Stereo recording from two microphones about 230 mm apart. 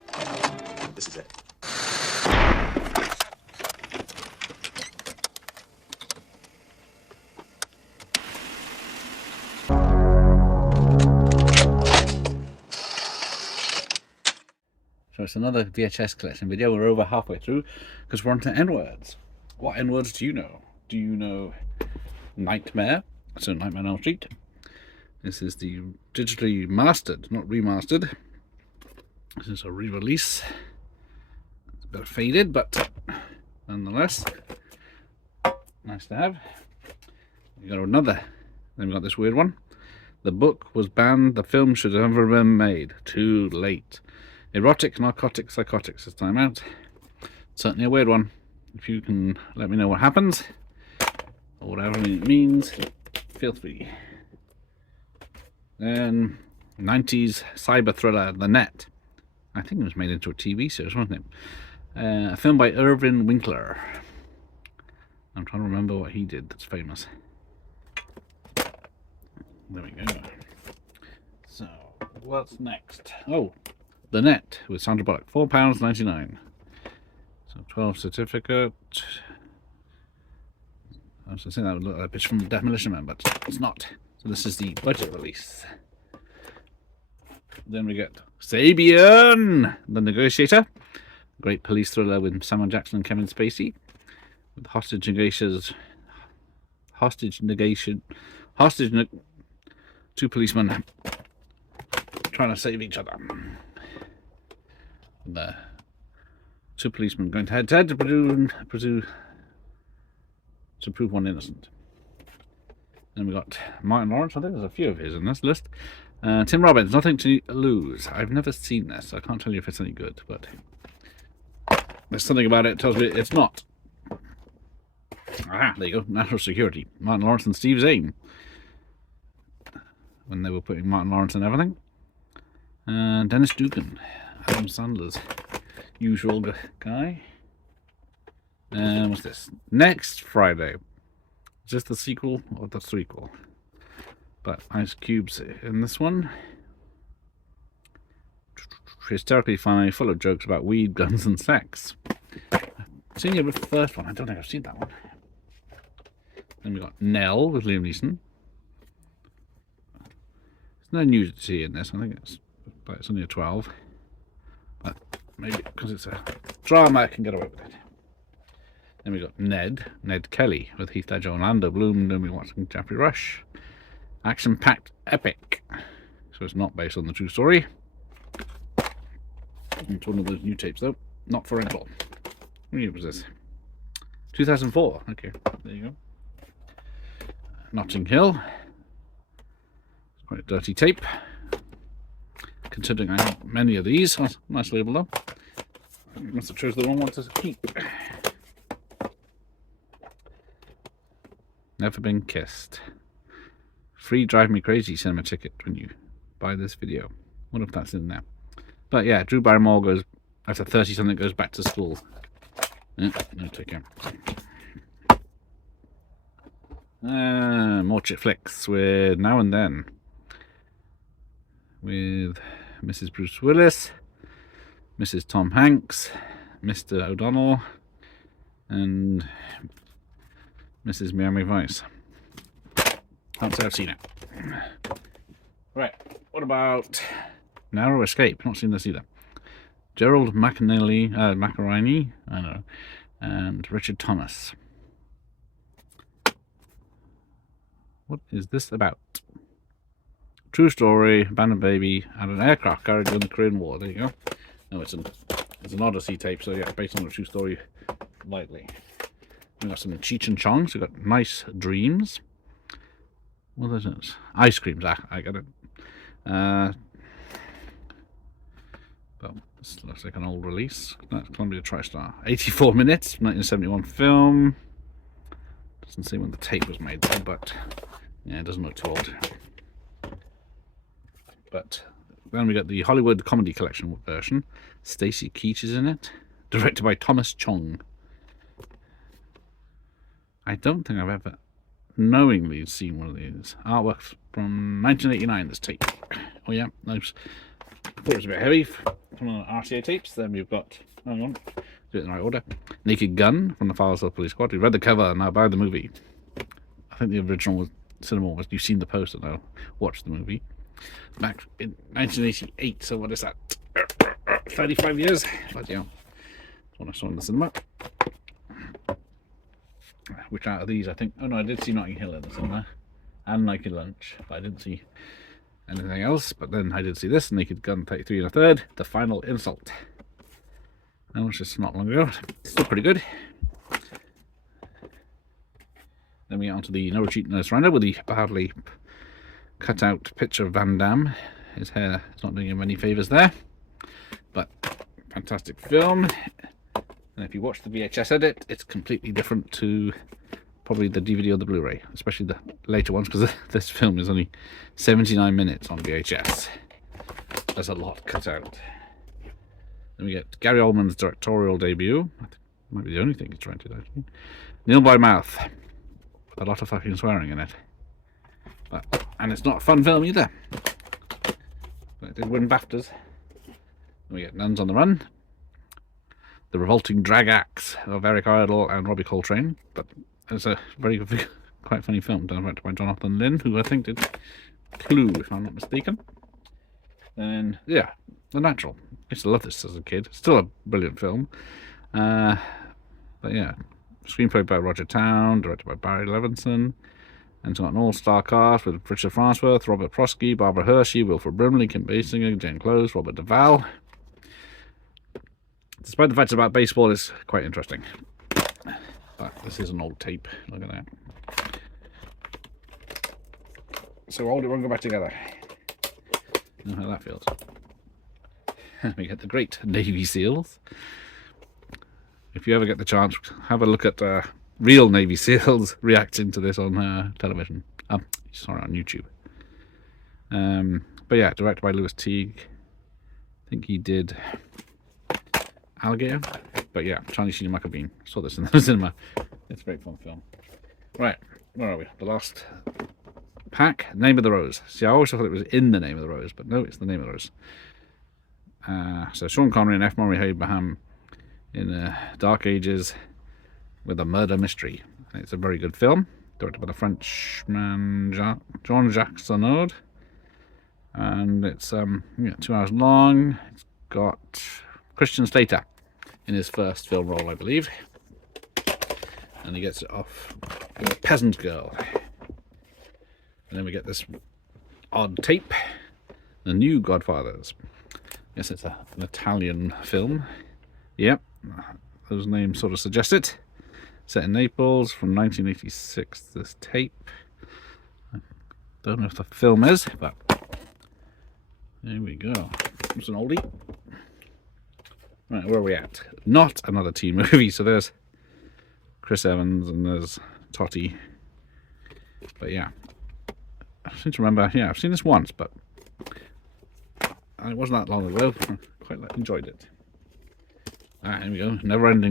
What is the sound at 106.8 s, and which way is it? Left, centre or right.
Speech, left.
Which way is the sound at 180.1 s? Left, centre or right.
Left.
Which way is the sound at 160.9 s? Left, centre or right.
Left.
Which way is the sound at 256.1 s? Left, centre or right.
Left.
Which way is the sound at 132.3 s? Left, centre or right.
Left.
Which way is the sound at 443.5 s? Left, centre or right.
Left.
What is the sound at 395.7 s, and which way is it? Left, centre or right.
Speech, left.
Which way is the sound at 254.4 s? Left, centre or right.
Left.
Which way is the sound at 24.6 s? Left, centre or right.
Left.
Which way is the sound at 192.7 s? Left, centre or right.
Left.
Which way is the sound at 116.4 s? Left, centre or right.
Left.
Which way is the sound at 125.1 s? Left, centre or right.
Left.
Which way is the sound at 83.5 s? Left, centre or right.
Left.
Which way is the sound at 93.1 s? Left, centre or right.
Left.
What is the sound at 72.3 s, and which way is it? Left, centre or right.
Speech, left.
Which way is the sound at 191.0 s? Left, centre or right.
Left.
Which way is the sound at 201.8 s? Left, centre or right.
Left.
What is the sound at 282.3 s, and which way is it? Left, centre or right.
Speech, left.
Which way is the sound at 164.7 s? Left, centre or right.
Left.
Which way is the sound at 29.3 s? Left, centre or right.
Left.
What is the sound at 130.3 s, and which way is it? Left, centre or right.
Speech, left.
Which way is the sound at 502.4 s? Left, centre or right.
Left.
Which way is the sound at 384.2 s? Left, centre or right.
Left.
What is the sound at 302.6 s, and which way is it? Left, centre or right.
Speech, left.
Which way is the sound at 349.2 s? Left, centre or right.
Left.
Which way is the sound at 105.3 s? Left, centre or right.
Left.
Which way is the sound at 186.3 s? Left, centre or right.
Left.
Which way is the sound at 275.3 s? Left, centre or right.
Left.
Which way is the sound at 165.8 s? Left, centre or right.
Left.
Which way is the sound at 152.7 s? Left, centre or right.
Left.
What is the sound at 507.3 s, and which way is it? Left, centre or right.
Speech, left.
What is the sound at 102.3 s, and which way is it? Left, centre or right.
Speech, left.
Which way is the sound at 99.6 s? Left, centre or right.
Left.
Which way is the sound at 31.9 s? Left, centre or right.
Left.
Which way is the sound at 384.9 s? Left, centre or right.
Left.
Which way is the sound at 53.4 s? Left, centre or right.
Left.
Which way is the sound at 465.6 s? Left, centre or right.
Left.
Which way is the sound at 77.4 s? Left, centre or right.
Left.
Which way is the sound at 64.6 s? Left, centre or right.
Left.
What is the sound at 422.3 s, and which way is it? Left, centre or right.
Speech, left.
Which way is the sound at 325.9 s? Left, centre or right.
Left.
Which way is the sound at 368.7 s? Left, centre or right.
Left.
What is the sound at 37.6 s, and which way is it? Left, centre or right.
Speech, left.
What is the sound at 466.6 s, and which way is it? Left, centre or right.
Speech, left.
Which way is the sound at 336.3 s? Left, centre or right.
Left.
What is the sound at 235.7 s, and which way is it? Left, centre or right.
Speech, left.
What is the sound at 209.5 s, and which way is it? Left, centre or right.
Speech, left.